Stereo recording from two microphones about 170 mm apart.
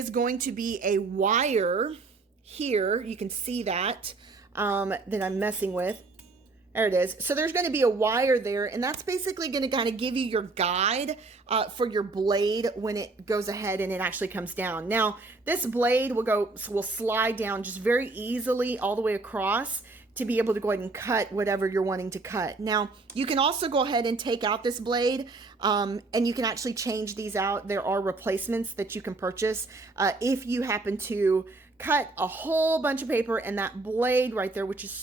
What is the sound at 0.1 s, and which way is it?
Speech, 55° right (ahead or behind).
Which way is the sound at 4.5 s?
10° right (ahead or behind).